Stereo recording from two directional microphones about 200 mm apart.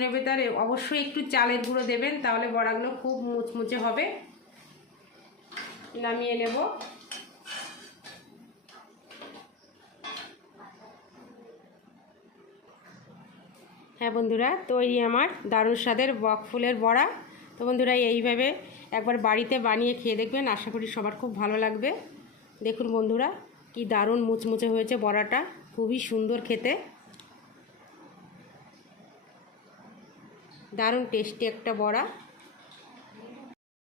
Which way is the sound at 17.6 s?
40° left (ahead or behind).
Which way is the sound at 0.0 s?
55° left (ahead or behind).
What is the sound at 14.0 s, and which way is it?
Speech, 40° left (ahead or behind).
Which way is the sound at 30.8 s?
45° left (ahead or behind).